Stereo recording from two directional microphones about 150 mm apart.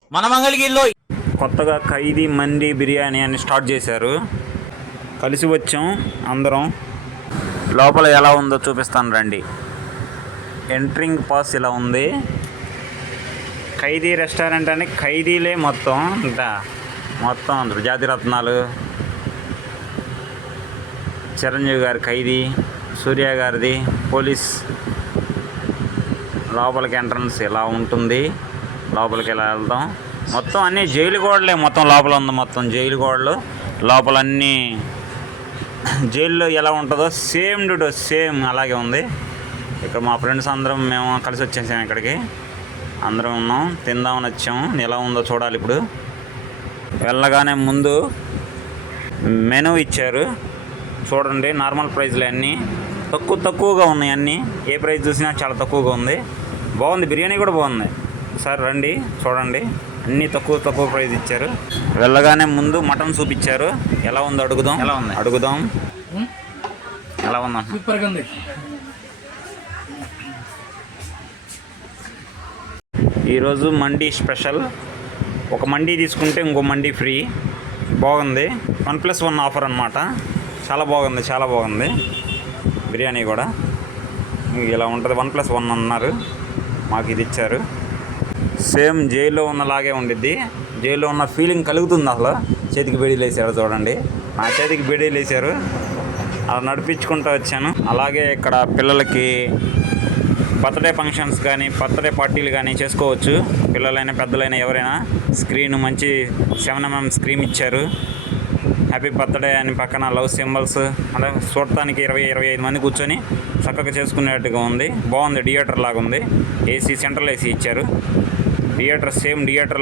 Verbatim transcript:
మన మంగళగిరిలో కొత్తగా ఖైదీ మండి బిర్యానీ అని స్టార్ట్ చేశారు. కలిసి వచ్చాం అందరం. లోపల ఎలా ఉందో చూపిస్తాను రండి. ఎంట్రింగ్ పాస్ ఇలా ఉంది. ఖైదీ రెస్టారెంట్ అని ఖైదీలే మొత్తం అంట మొత్తం జాతి రత్నాలు, చిరంజీవి గారి ఖైదీ, సూర్య గారిది పోలీస్. లోపలికి ఎంట్రన్స్ ఇలా ఉంటుంది. లోపలికి ఇలా వెళ్తాం. మొత్తం అన్నీ జైలు గోడలే. మొత్తం లోపల ఉంది మొత్తం జైలు గోడలు. లోపల అన్నీ జైల్లో ఎలా ఉంటుందో సేమ్ టు సేమ్ అలాగే ఉంది. ఇక్కడ మా ఫ్రెండ్స్ అందరం మేము కలిసి వచ్చేసాము. ఇక్కడికి అందరం ఉన్నాం, తిందామని వచ్చాము. ఎలా ఉందో చూడాలి. ఇప్పుడు వెళ్ళగానే ముందు మెనూ ఇచ్చారు చూడండి. నార్మల్ ప్రైస్లు అన్నీ తక్కువ తక్కువగా ఉన్నాయి. అన్నీ ఏ ప్రైస్ చూసినా చాలా తక్కువగా ఉంది. బాగుంది, బిర్యానీ కూడా బాగుంది. సార్ రండి చూడండి. అన్నీ తక్కువ తక్కువ ప్రైస్ ఇచ్చారు. వెళ్ళగానే ముందు మటన్ సూప్ ఇచ్చారు. ఎలా ఉందో అడుగుదాం. ఎలా ఉంది అడుగుదాం. ఎలా ఉందా? సూపర్గా ఉంది. ఈరోజు మండీ స్పెషల్. ఒక మండీ తీసుకుంటే ఇంకో మండీ ఫ్రీ. బాగుంది. వన్ ప్లస్ వన్ ఆఫర్ అన్నమాట. చాలా బాగుంది, చాలా బాగుంది. బిర్యానీ కూడా ఇలా ఉంటుంది. వన్ ప్లస్ వన్ అన్నారు. మాకు ఇది ఇచ్చారు. సేమ్ జైల్లో ఉన్నలాగే ఉండిద్ది. జైల్లో ఉన్న ఫీలింగ్ కలుగుతుంది. అసలు చేతికి బేడీలు వేసారు చూడండి. నా చేతికి బేడీలు వేసారు. అలా నడిపించుకుంటూ వచ్చాను. అలాగే ఇక్కడ పిల్లలకి బర్త్డే ఫంక్షన్స్ కానీ బర్త్డే పార్టీలు కానీ చేసుకోవచ్చు. పిల్లలైనా పెద్దలైనా ఎవరైనా. స్క్రీన్ మంచి సెవెన్ ఎంఎం స్క్రీన్ ఇచ్చారు. హ్యాపీ బర్త్డే అని పక్కన లవ్ సింబల్స్. అలా చూడటానికి ఇరవై ఇరవై ఐదు మంది కూర్చొని చక్కగా చేసుకునేట్టుగా ఉంది. బాగుంది. థియేటర్ లాగా ఉంది. ఏసీ సెంట్రల్ ఏసీ ఇచ్చారు. Theatre same theatre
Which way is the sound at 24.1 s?
15° right (ahead or behind).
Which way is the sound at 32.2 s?
35° right (ahead or behind).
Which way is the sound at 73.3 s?
30° right (ahead or behind).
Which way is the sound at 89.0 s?
45° right (ahead or behind).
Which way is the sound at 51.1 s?
20° right (ahead or behind).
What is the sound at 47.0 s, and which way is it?
Speech, 65° right (ahead or behind).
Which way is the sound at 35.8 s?
20° right (ahead or behind).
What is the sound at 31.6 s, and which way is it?
Speech, 65° right (ahead or behind).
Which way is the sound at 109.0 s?
35° right (ahead or behind).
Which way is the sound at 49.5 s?
70° right (ahead or behind).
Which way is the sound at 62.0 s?
85° right.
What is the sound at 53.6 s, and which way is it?
Speech, 45° right (ahead or behind).